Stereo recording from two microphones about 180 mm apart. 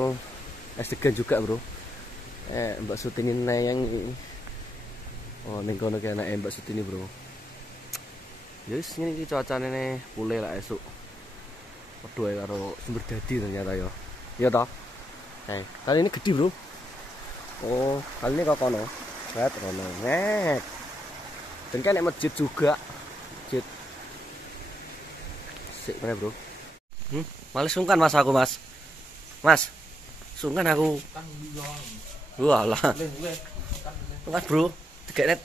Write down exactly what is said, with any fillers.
es degan juga bro. Eh Mbak Sutini nayang. Oh ning kono ki anake Mbak Sutini bro. Ya wis ngene iki cuacane ne pule lah esuk. Padha karo Sumber Dadi ternyata ya. Iya toh? Hey, kali ini gede bro. Oh, kali ini kok kono. Lihat kono. Nek. Dan kan nek masjid juga. Masjid. Sik mana bro? Hmm, males sungkan mas aku mas. Mas. Sungkan aku. Walah. Sungkan bro. Tiga net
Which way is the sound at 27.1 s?
Centre (ahead or behind).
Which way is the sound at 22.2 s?
30° left (ahead or behind).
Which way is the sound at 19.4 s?
10° left (ahead or behind).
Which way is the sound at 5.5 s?
15° left (ahead or behind).